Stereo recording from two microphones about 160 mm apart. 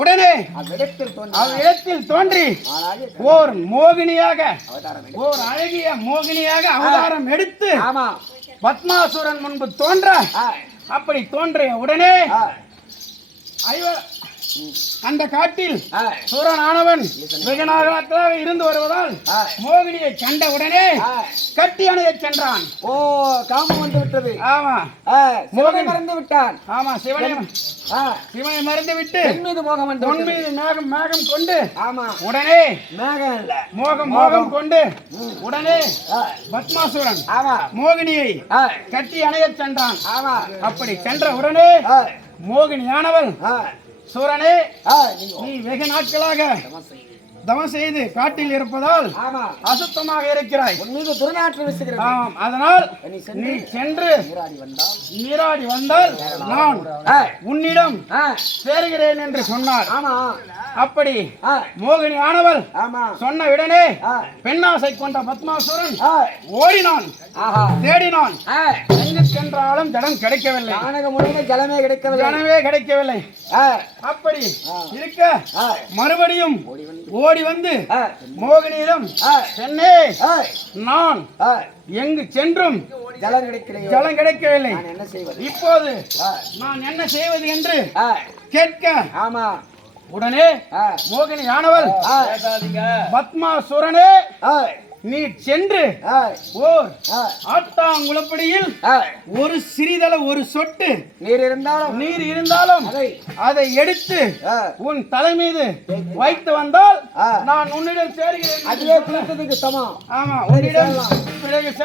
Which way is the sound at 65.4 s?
40° left (ahead or behind).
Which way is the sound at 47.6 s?
60° left (ahead or behind).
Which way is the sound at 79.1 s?
30° left (ahead or behind).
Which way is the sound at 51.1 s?
30° left (ahead or behind).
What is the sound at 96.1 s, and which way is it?
Speech, 20° left (ahead or behind).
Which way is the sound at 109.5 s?
10° left (ahead or behind).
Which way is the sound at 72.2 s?
10° right (ahead or behind).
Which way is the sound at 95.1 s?
Centre (ahead or behind).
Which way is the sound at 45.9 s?
45° left (ahead or behind).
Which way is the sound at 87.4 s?
10° left (ahead or behind).